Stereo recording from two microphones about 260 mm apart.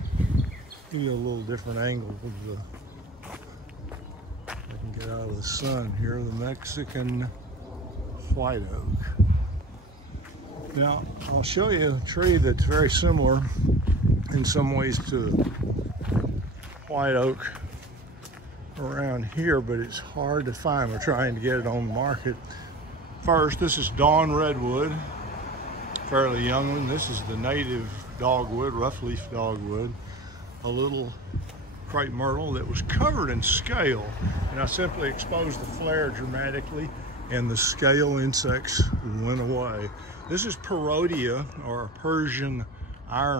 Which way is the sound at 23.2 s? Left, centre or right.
Centre.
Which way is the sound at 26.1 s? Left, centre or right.
Centre.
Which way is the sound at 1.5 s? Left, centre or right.
Centre.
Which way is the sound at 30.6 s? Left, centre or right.
Right.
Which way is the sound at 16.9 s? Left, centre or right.
Centre.